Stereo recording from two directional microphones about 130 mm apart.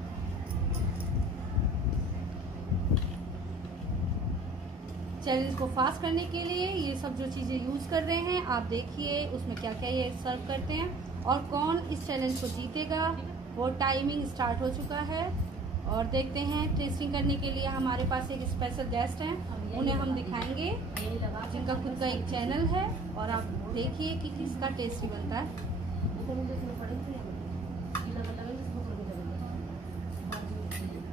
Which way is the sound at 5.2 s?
35° right (ahead or behind).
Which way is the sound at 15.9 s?
30° right (ahead or behind).